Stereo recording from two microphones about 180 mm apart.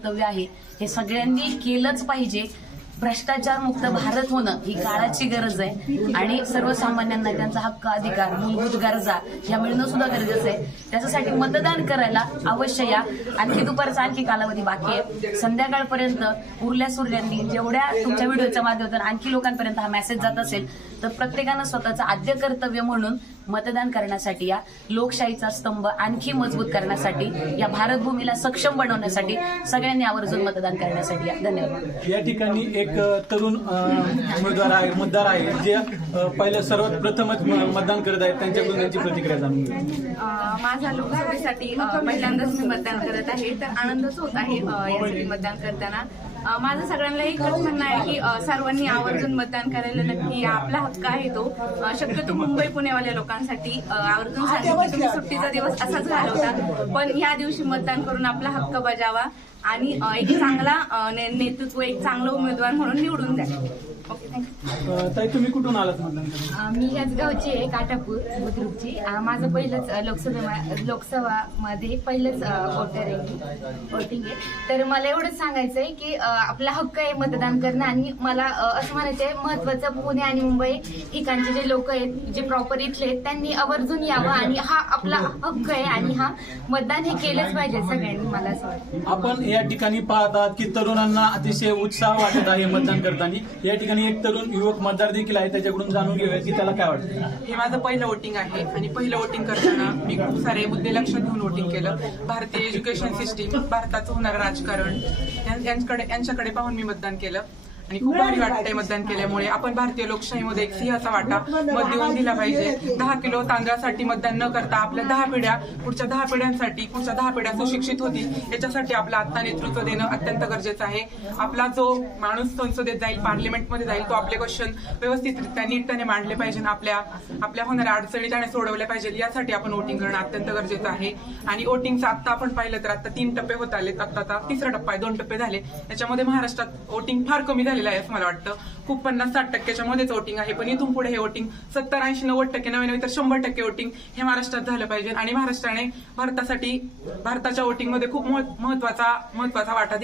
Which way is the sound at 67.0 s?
5° right (ahead or behind).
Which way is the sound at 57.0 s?
10° right (ahead or behind).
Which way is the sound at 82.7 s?
10° right (ahead or behind).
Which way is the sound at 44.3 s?
5° right (ahead or behind).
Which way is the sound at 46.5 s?
10° right (ahead or behind).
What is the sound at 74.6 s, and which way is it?
A woman's voice, 10° right (ahead or behind).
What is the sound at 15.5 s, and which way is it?
A woman's voice, 5° right (ahead or behind).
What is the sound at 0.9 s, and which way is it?
A woman's voice, 5° right (ahead or behind).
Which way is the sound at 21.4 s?
5° right (ahead or behind).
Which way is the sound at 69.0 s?
5° right (ahead or behind).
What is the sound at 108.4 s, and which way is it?
A woman's voice, 5° right (ahead or behind).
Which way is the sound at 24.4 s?
5° right (ahead or behind).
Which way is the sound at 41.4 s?
10° right (ahead or behind).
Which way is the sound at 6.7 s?
5° right (ahead or behind).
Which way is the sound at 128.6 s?
Centre (ahead or behind).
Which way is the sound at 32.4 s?
15° left (ahead or behind).